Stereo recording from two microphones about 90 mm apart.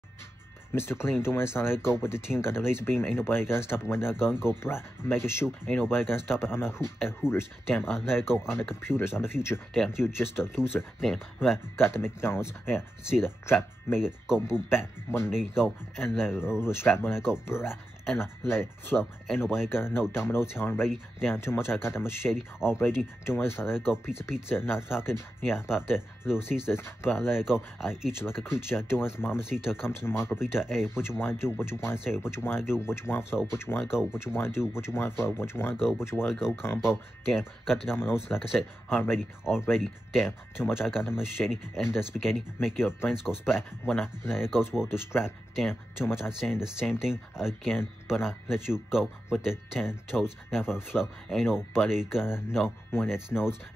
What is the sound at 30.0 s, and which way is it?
Speech, 25° left (ahead or behind).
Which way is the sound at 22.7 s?
25° left (ahead or behind).